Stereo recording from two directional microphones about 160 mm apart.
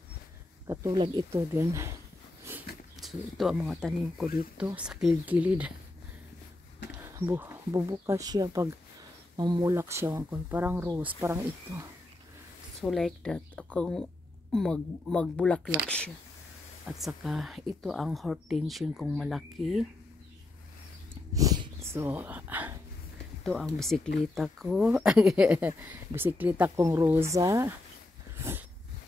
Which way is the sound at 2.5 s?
15° right (ahead or behind).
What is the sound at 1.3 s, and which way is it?
Speech, 15° right (ahead or behind).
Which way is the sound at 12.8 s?
Centre (ahead or behind).